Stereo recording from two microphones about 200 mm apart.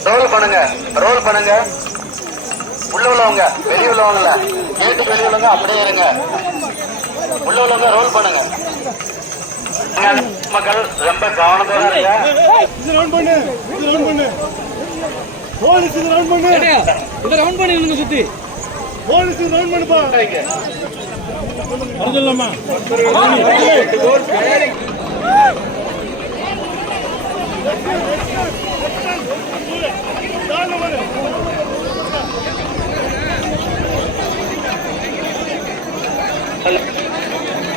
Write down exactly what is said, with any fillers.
Role பண்ணுங்க, role பண்ணுங்க. உள்ள உள்ளவங்க வெளியே உள்ளவங்கல கேட்டுக்கு வெளியே உள்ளவங்க அப்படியே இருங்க. உள்ள உள்ளவங்க ரோல் பண்ணுங்க. மக்கள் ரொம்ப கவனத்தோட இருங்க. இது ரவுண்ட் பண்ணு, இது ரவுண்ட் பண்ணு. போலீஸ் இது ரவுண்ட் பண்ணு. இத ரவுண்ட் பண்ணி நில்லுங்க சுத்தி. போலீஸ் இது ரவுண்ட் பண்ணுப்பா. வரதுலமா. Hello.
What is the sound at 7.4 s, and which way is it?
Speech, 25° right (ahead or behind).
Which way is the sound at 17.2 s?
40° right (ahead or behind).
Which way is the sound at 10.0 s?
10° left (ahead or behind).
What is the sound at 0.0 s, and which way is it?
A man's voice, 15° right (ahead or behind).